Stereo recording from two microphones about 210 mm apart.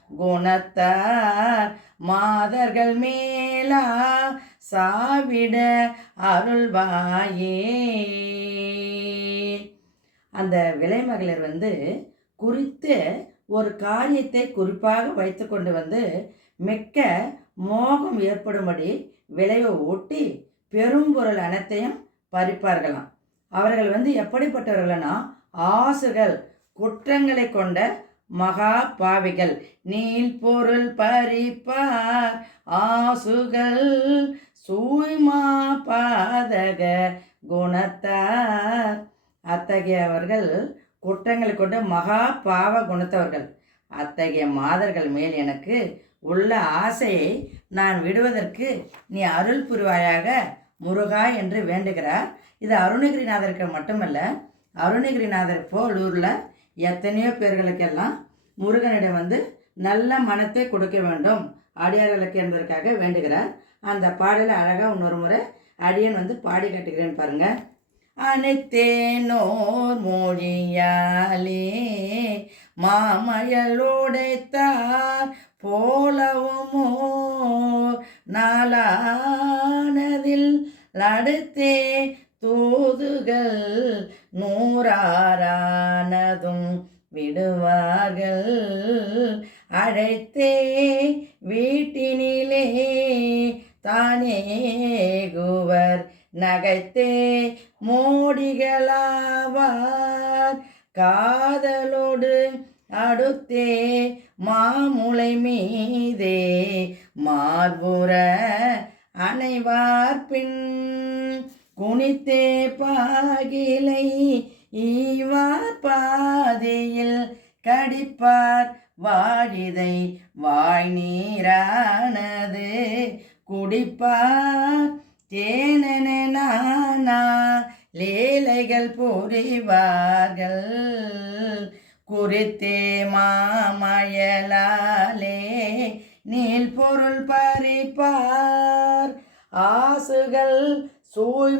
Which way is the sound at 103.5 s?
45° right (ahead or behind).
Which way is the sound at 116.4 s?
55° right (ahead or behind).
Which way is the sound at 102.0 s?
40° right (ahead or behind).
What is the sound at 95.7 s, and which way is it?
Mantra, 40° right (ahead or behind).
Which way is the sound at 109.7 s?
40° right (ahead or behind).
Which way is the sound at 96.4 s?
40° right (ahead or behind).